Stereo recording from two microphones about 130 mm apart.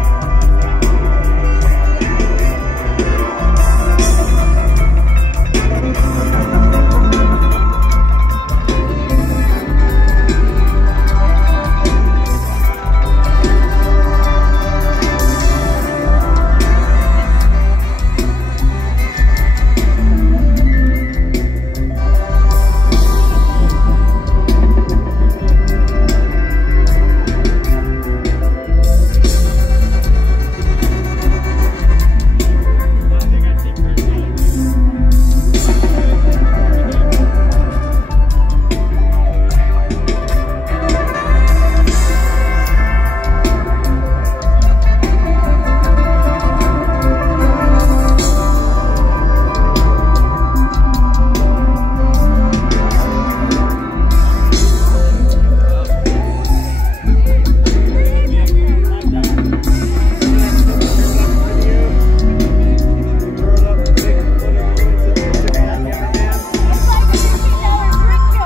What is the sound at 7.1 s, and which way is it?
Music, 50° left (ahead or behind).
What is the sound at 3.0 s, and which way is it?
Music, 70° left (ahead or behind).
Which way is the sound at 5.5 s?
70° left (ahead or behind).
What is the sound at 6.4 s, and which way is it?
Music, 30° left (ahead or behind).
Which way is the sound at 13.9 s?
25° left (ahead or behind).